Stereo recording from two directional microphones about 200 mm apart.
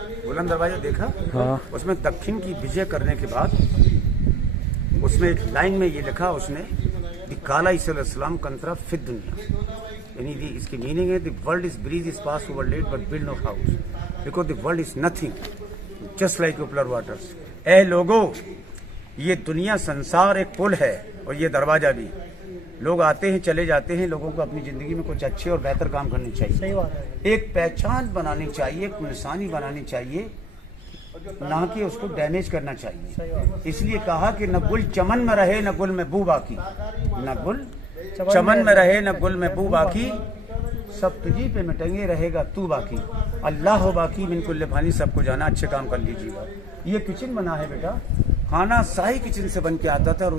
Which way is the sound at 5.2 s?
5° right (ahead or behind).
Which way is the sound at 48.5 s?
10° right (ahead or behind).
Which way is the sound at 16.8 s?
5° right (ahead or behind).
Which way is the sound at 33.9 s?
5° right (ahead or behind).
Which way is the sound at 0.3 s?
10° right (ahead or behind).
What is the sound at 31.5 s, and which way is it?
A man's voice, centre (ahead or behind).